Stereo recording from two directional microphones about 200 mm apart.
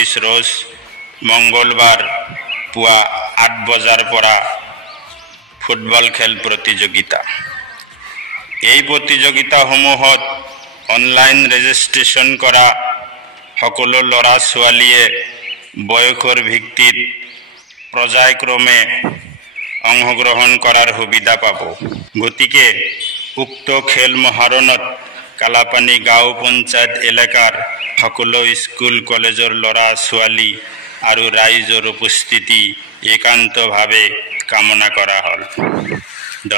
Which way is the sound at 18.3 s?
40° right (ahead or behind).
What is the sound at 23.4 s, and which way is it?
A man's voice, 40° right (ahead or behind).